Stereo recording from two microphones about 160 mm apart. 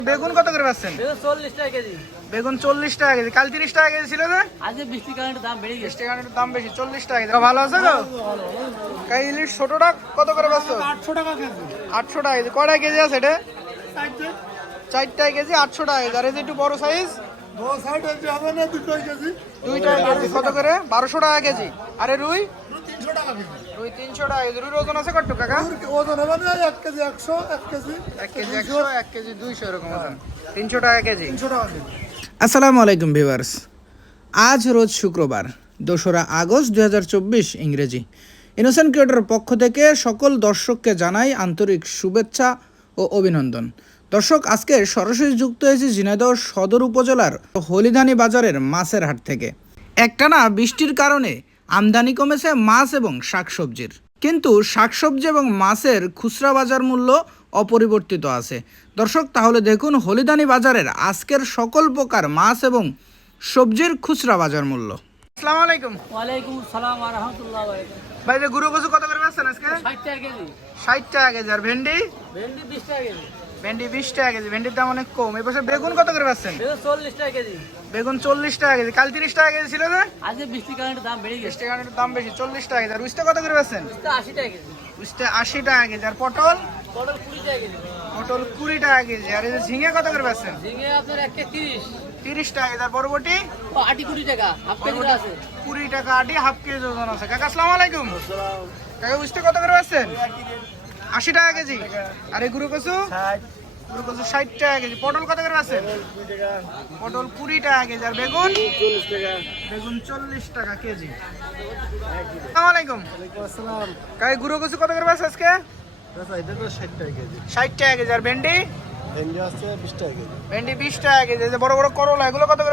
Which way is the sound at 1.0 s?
30° left (ahead or behind).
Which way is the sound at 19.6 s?
Centre (ahead or behind).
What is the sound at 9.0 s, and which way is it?
A man's voice, 15° right (ahead or behind).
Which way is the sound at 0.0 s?
20° right (ahead or behind).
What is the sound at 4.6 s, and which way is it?
A man's voice, 15° right (ahead or behind).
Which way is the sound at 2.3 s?
5° right (ahead or behind).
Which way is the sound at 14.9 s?
10° right (ahead or behind).